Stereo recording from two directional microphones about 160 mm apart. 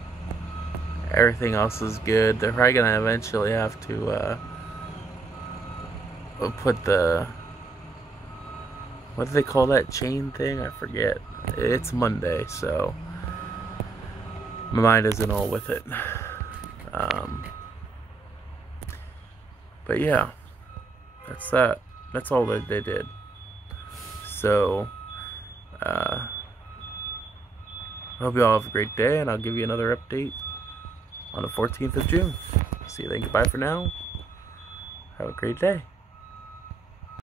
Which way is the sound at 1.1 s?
15° left (ahead or behind).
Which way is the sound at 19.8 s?
10° left (ahead or behind).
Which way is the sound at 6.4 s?
20° left (ahead or behind).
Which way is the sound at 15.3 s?
5° left (ahead or behind).